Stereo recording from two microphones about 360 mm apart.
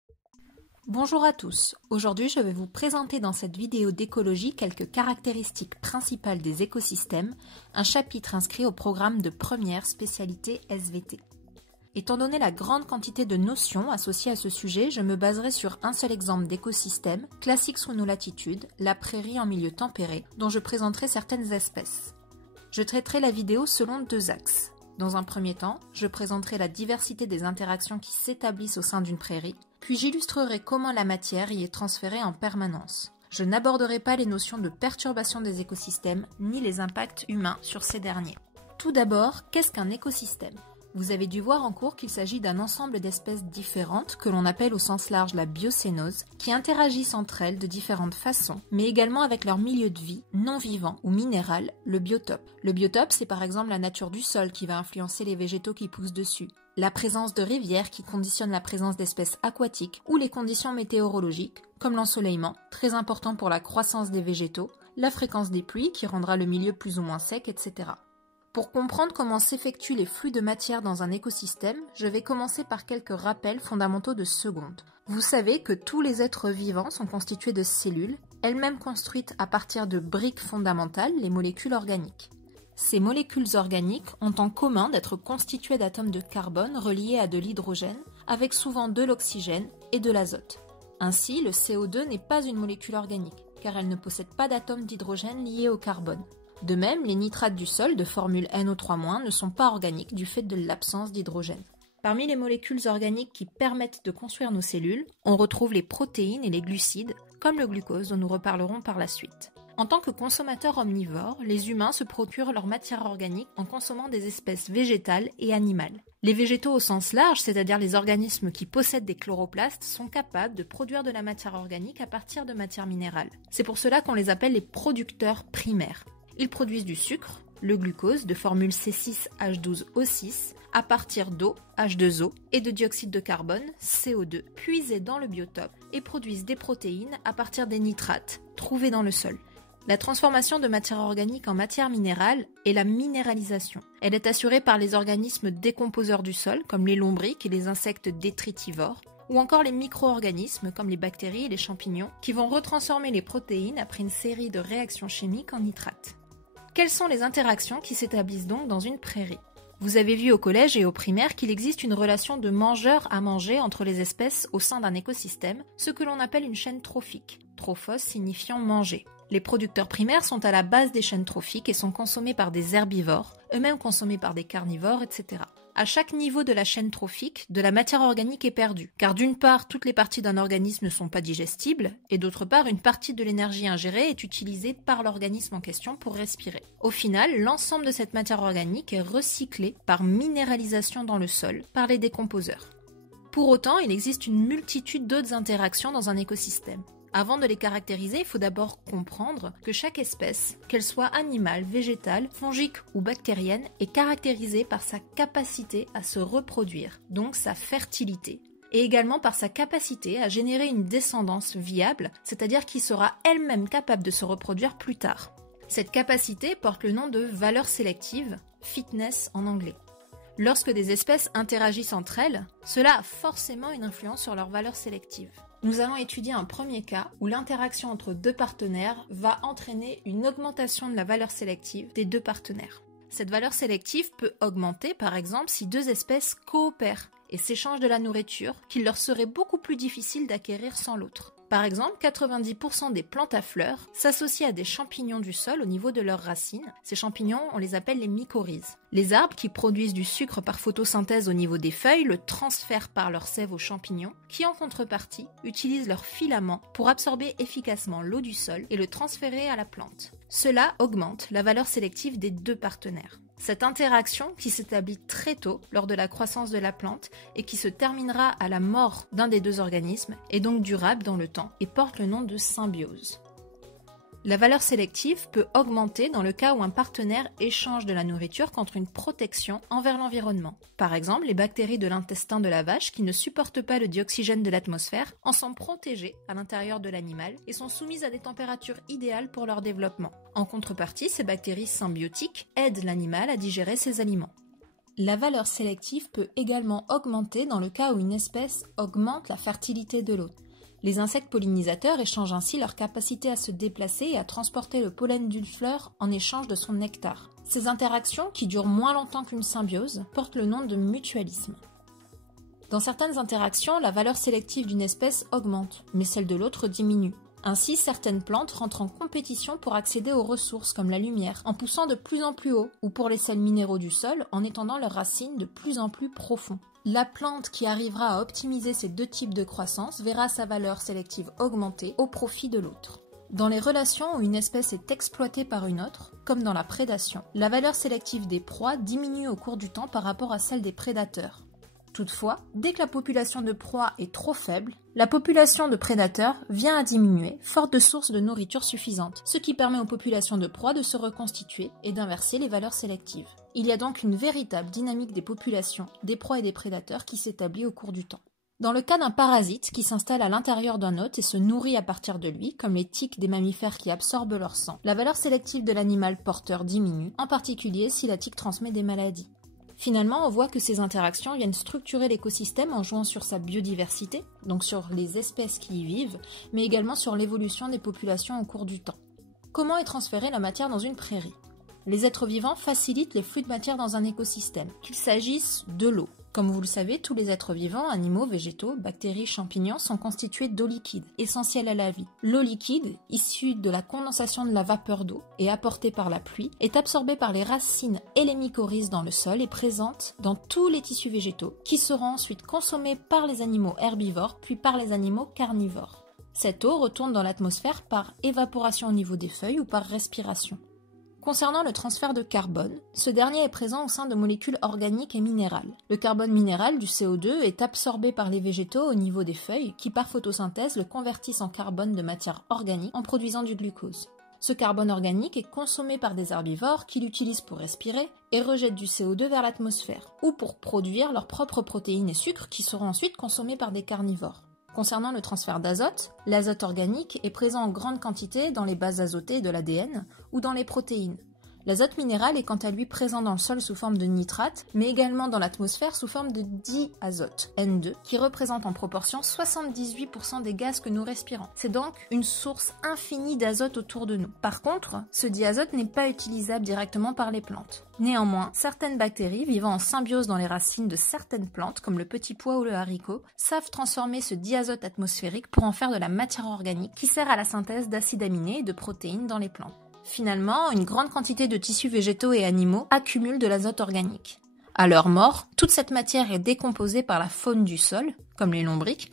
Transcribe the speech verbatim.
Bonjour à tous, aujourd'hui je vais vous présenter dans cette vidéo d'écologie quelques caractéristiques principales des écosystèmes, un chapitre inscrit au programme de première spécialité S V T. Étant donné la grande quantité de notions associées à ce sujet, je me baserai sur un seul exemple d'écosystème, classique sous nos latitudes, la prairie en milieu tempéré, dont je présenterai certaines espèces. Je traiterai la vidéo selon deux axes. Dans un premier temps, je présenterai la diversité des interactions qui s'établissent au sein d'une prairie, puis j'illustrerai comment la matière y est transférée en permanence. Je n'aborderai pas les notions de perturbation des écosystèmes, ni les impacts humains sur ces derniers. Tout d'abord, qu'est-ce qu'un écosystème ? Vous avez dû voir en cours qu'il s'agit d'un ensemble d'espèces différentes, que l'on appelle au sens large la biocénose, qui interagissent entre elles de différentes façons, mais également avec leur milieu de vie, non vivant ou minéral, le biotope. Le biotope, c'est par exemple la nature du sol qui va influencer les végétaux qui poussent dessus, la présence de rivières qui conditionnent la présence d'espèces aquatiques, ou les conditions météorologiques, comme l'ensoleillement, très important pour la croissance des végétaux, la fréquence des pluies qui rendra le milieu plus ou moins sec, et cetera. Pour comprendre comment s'effectuent les flux de matière dans un écosystème, je vais commencer par quelques rappels fondamentaux de seconde. Vous savez que tous les êtres vivants sont constitués de cellules, elles-mêmes construites à partir de briques fondamentales, les molécules organiques. Ces molécules organiques ont en commun d'être constituées d'atomes de carbone reliés à de l'hydrogène, avec souvent de l'oxygène et de l'azote. Ainsi, le C O deux n'est pas une molécule organique, car elle ne possède pas d'atomes d'hydrogène liés au carbone. De même, les nitrates du sol de formule N O trois moins ne sont pas organiques du fait de l'absence d'hydrogène. Parmi les molécules organiques qui permettent de construire nos cellules, on retrouve les protéines et les glucides, comme le glucose dont nous reparlerons par la suite. En tant que consommateurs omnivores, les humains se procurent leur matière organique en consommant des espèces végétales et animales. Les végétaux au sens large, c'est-à-dire les organismes qui possèdent des chloroplastes, sont capables de produire de la matière organique à partir de matières minérales. C'est pour cela qu'on les appelle les producteurs primaires. Ils produisent du sucre, le glucose de formule C six H douze O six, à partir d'eau, H deux O, et de dioxyde de carbone, C O deux, puisés dans le biotope, et produisent des protéines à partir des nitrates, trouvés dans le sol. La transformation de matière organique en matière minérale est la minéralisation. Elle est assurée par les organismes décomposeurs du sol, comme les lombrics et les insectes détritivores, ou encore les micro-organismes comme les bactéries et les champignons, qui vont retransformer les protéines après une série de réactions chimiques en nitrates. Quelles sont les interactions qui s'établissent donc dans une prairie ? Vous avez vu au collège et au primaire qu'il existe une relation de mangeur à manger entre les espèces au sein d'un écosystème, ce que l'on appelle une chaîne trophique, trophos signifiant manger. Les producteurs primaires sont à la base des chaînes trophiques et sont consommés par des herbivores, eux-mêmes consommés par des carnivores, et cetera. À chaque niveau de la chaîne trophique, de la matière organique est perdue, car d'une part, toutes les parties d'un organisme ne sont pas digestibles, et d'autre part, une partie de l'énergie ingérée est utilisée par l'organisme en question pour respirer. Au final, l'ensemble de cette matière organique est recyclée par minéralisation dans le sol, par les décomposeurs. Pour autant, il existe une multitude d'autres interactions dans un écosystème. Avant de les caractériser, il faut d'abord comprendre que chaque espèce, qu'elle soit animale, végétale, fongique ou bactérienne, est caractérisée par sa capacité à se reproduire, donc sa fertilité, et également par sa capacité à générer une descendance viable, c'est-à-dire qui sera elle-même capable de se reproduire plus tard. Cette capacité porte le nom de valeur sélective, fitness en anglais. Lorsque des espèces interagissent entre elles, cela a forcément une influence sur leur valeur sélective. Nous allons étudier un premier cas où l'interaction entre deux partenaires va entraîner une augmentation de la valeur sélective des deux partenaires. Cette valeur sélective peut augmenter par exemple si deux espèces coopèrent et s'échangent de la nourriture qu'il leur serait beaucoup plus difficile d'acquérir sans l'autre. Par exemple, quatre-vingt-dix pour cent des plantes à fleurs s'associent à des champignons du sol au niveau de leurs racines. Ces champignons, on les appelle les mycorhizes. Les arbres qui produisent du sucre par photosynthèse au niveau des feuilles le transfèrent par leur sève aux champignons, qui en contrepartie utilisent leurs filaments pour absorber efficacement l'eau du sol et le transférer à la plante. Cela augmente la valeur sélective des deux partenaires. Cette interaction, qui s'établit très tôt lors de la croissance de la plante et qui se terminera à la mort d'un des deux organismes, est donc durable dans le temps et porte le nom de symbiose. La valeur sélective peut augmenter dans le cas où un partenaire échange de la nourriture contre une protection envers l'environnement. Par exemple, les bactéries de l'intestin de la vache qui ne supportent pas le dioxygène de l'atmosphère en sont protégées à l'intérieur de l'animal et sont soumises à des températures idéales pour leur développement. En contrepartie, ces bactéries symbiotiques aident l'animal à digérer ses aliments. La valeur sélective peut également augmenter dans le cas où une espèce augmente la fertilité de l'autre. Les insectes pollinisateurs échangent ainsi leur capacité à se déplacer et à transporter le pollen d'une fleur en échange de son nectar. Ces interactions, qui durent moins longtemps qu'une symbiose, portent le nom de mutualisme. Dans certaines interactions, la valeur sélective d'une espèce augmente, mais celle de l'autre diminue. Ainsi, certaines plantes rentrent en compétition pour accéder aux ressources comme la lumière, en poussant de plus en plus haut, ou pour les sels minéraux du sol, en étendant leurs racines de plus en plus profond. La plante qui arrivera à optimiser ces deux types de croissance verra sa valeur sélective augmenter au profit de l'autre. Dans les relations où une espèce est exploitée par une autre, comme dans la prédation, la valeur sélective des proies diminue au cours du temps par rapport à celle des prédateurs. Toutefois, dès que la population de proies est trop faible, la population de prédateurs vient à diminuer, faute de sources de nourriture suffisantes, ce qui permet aux populations de proies de se reconstituer et d'inverser les valeurs sélectives. Il y a donc une véritable dynamique des populations, des proies et des prédateurs qui s'établit au cours du temps. Dans le cas d'un parasite qui s'installe à l'intérieur d'un hôte et se nourrit à partir de lui, comme les tiques des mammifères qui absorbent leur sang, la valeur sélective de l'animal porteur diminue, en particulier si la tique transmet des maladies. Finalement, on voit que ces interactions viennent structurer l'écosystème en jouant sur sa biodiversité, donc sur les espèces qui y vivent, mais également sur l'évolution des populations au cours du temps. Comment est transférée la matière dans une prairie ? Les êtres vivants facilitent les flux de matière dans un écosystème, qu'il s'agisse de l'eau. Comme vous le savez, tous les êtres vivants, animaux, végétaux, bactéries, champignons, sont constitués d'eau liquide, essentielle à la vie. L'eau liquide, issue de la condensation de la vapeur d'eau et apportée par la pluie, est absorbée par les racines et les mycorhizes dans le sol et présente dans tous les tissus végétaux, qui seront ensuite consommés par les animaux herbivores, puis par les animaux carnivores. Cette eau retourne dans l'atmosphère par évaporation au niveau des feuilles ou par respiration. Concernant le transfert de carbone, ce dernier est présent au sein de molécules organiques et minérales. Le carbone minéral du C O deux est absorbé par les végétaux au niveau des feuilles qui par photosynthèse le convertissent en carbone de matière organique en produisant du glucose. Ce carbone organique est consommé par des herbivores qui l'utilisent pour respirer et rejettent du C O deux vers l'atmosphère, ou pour produire leurs propres protéines et sucres qui seront ensuite consommés par des carnivores. Concernant le transfert d'azote, l'azote organique est présent en grande quantité dans les bases azotées de l'A D N ou dans les protéines. L'azote minéral est quant à lui présent dans le sol sous forme de nitrate, mais également dans l'atmosphère sous forme de diazote, N deux, qui représente en proportion soixante-dix-huit pour cent des gaz que nous respirons. C'est donc une source infinie d'azote autour de nous. Par contre, ce diazote n'est pas utilisable directement par les plantes. Néanmoins, certaines bactéries vivant en symbiose dans les racines de certaines plantes, comme le petit pois ou le haricot, savent transformer ce diazote atmosphérique pour en faire de la matière organique qui sert à la synthèse d'acides aminés et de protéines dans les plantes. Finalement, une grande quantité de tissus végétaux et animaux accumulent de l'azote organique. À leur mort, toute cette matière est décomposée par la faune du sol, comme les lombrics,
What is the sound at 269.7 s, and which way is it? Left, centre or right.
Speech, left.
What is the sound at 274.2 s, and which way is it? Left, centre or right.
Speech, left.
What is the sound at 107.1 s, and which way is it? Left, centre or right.
Speech, left.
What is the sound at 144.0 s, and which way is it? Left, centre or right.
Speech, left.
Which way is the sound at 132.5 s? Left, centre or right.
Left.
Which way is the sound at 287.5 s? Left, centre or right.
Centre.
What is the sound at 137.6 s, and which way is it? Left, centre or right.
Speech, left.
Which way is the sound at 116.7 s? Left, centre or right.
Left.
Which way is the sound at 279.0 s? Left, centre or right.
Centre.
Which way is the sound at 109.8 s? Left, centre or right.
Centre.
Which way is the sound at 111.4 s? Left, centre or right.
Centre.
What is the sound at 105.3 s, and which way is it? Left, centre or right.
A woman's voice, left.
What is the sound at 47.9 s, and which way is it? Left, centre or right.
A woman's voice, centre.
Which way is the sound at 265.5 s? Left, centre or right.
Left.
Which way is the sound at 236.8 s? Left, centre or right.
Left.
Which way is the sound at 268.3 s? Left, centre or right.
Left.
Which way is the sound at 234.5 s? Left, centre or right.
Left.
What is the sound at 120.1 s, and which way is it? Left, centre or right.
Speech, left.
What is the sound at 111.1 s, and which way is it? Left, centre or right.
A woman's voice, left.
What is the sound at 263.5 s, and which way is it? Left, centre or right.
Speech, left.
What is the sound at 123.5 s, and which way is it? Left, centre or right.
Speech, left.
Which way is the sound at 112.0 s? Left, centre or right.
Left.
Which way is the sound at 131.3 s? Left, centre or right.
Left.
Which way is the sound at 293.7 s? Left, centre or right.
Left.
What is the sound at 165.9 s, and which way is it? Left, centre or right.
Speech, left.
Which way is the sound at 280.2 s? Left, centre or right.
Left.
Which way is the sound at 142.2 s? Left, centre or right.
Left.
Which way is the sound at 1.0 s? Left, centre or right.
Centre.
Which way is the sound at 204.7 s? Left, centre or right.
Left.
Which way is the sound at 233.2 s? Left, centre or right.
Left.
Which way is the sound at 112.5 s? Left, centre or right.
Left.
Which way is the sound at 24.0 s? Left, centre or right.
Centre.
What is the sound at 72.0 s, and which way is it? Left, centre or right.
A woman's voice, centre.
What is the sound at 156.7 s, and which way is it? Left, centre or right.
Speech, left.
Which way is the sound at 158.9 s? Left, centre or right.
Left.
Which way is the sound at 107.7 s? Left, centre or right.
Left.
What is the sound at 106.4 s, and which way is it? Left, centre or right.
A woman's voice, left.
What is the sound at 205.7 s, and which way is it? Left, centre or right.
Speech, left.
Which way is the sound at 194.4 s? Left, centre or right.
Left.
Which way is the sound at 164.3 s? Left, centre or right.
Left.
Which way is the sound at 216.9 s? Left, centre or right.
Left.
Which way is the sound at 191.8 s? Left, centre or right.
Left.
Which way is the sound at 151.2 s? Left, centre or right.
Left.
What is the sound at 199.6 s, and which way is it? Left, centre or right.
Speech, left.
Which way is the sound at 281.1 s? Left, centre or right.
Centre.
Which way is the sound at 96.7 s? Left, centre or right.
Centre.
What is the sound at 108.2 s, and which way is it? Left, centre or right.
A woman's voice, left.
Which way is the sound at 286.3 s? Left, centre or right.
Left.